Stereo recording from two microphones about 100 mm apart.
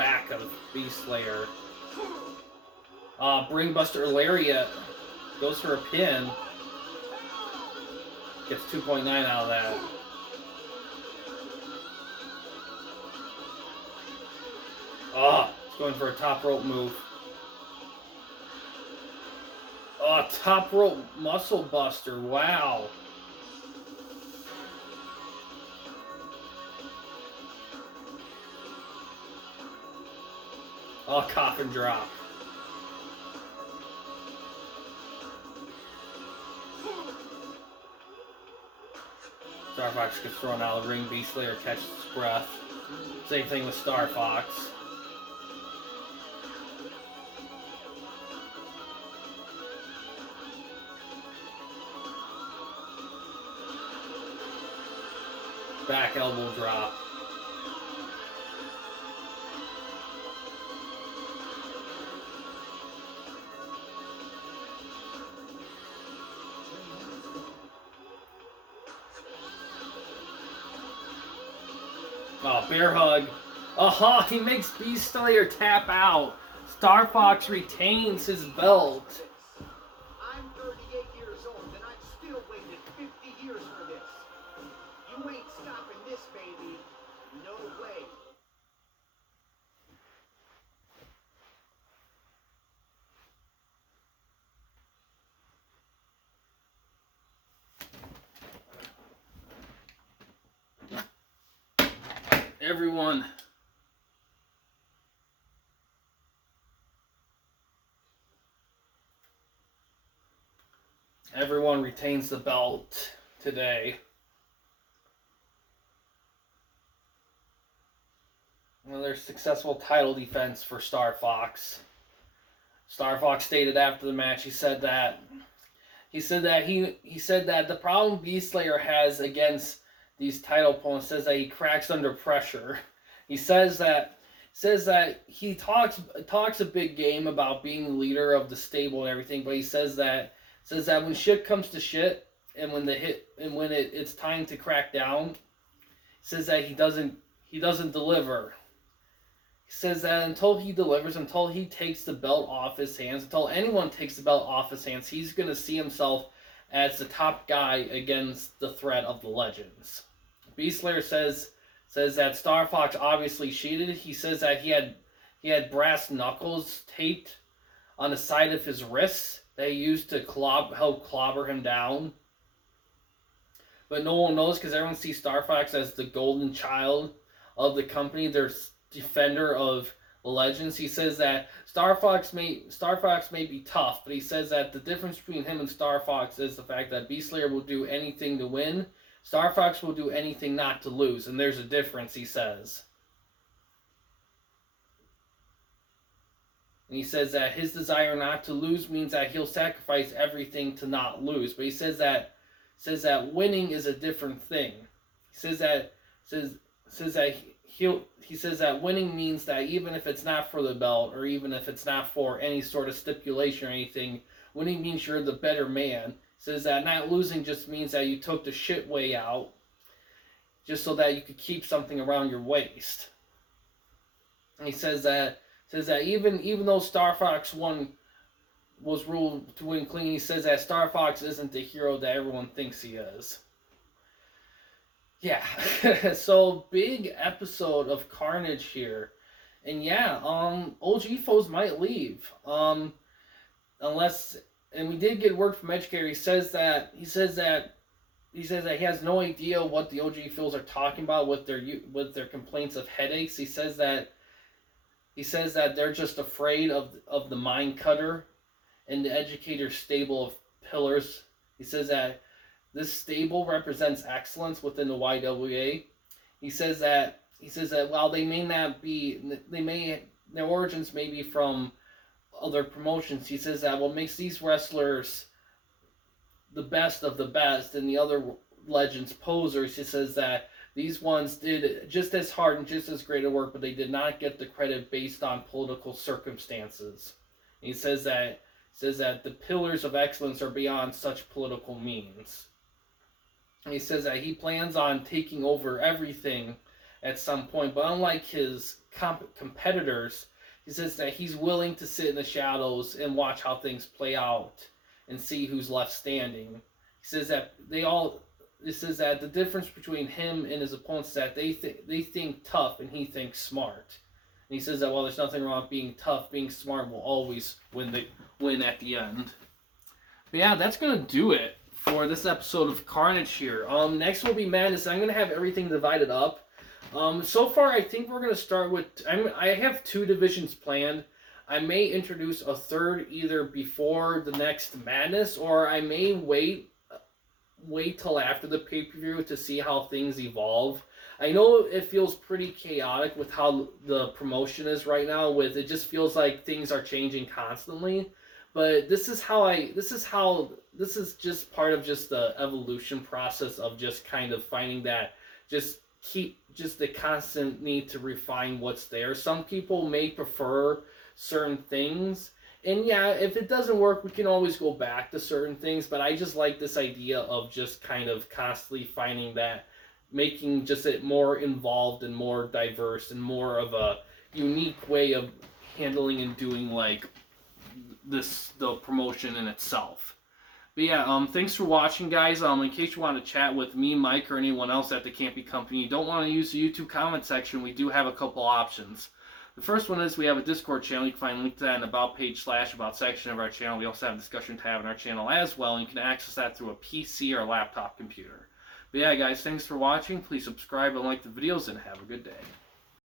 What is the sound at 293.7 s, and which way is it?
Speech, 30° left (ahead or behind).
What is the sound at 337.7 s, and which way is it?
Speech, 25° left (ahead or behind).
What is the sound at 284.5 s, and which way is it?
Speech, 30° left (ahead or behind).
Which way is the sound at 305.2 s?
30° left (ahead or behind).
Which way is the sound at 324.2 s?
50° left (ahead or behind).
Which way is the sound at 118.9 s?
30° left (ahead or behind).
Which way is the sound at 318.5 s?
35° left (ahead or behind).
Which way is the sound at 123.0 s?
30° left (ahead or behind).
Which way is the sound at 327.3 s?
25° left (ahead or behind).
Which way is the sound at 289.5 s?
30° left (ahead or behind).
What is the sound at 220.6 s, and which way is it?
Speech, 30° left (ahead or behind).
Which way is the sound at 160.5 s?
30° left (ahead or behind).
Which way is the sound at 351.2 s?
30° left (ahead or behind).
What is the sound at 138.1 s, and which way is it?
Speech, 30° left (ahead or behind).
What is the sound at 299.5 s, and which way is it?
Speech, 25° left (ahead or behind).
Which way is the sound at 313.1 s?
30° left (ahead or behind).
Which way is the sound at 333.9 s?
25° left (ahead or behind).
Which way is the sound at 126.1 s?
35° left (ahead or behind).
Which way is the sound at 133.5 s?
25° left (ahead or behind).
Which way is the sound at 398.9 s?
35° left (ahead or behind).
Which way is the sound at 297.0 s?
30° left (ahead or behind).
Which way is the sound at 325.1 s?
25° left (ahead or behind).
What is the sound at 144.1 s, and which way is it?
Speech, 30° left (ahead or behind).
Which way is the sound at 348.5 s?
30° left (ahead or behind).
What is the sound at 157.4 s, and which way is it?
Speech, 30° left (ahead or behind).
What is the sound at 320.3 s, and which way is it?
Speech, 35° left (ahead or behind).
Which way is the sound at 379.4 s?
35° left (ahead or behind).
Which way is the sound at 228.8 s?
30° left (ahead or behind).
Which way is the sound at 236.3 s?
30° left (ahead or behind).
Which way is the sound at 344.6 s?
25° left (ahead or behind).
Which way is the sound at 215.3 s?
30° left (ahead or behind).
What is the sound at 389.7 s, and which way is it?
Speech, 40° left (ahead or behind).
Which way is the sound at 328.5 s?
30° left (ahead or behind).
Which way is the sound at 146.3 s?
25° left (ahead or behind).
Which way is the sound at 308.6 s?
30° left (ahead or behind).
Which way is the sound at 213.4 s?
30° left (ahead or behind).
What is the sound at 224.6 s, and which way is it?
Speech, 30° left (ahead or behind).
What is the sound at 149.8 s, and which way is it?
Speech, 30° left (ahead or behind).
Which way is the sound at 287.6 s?
30° left (ahead or behind).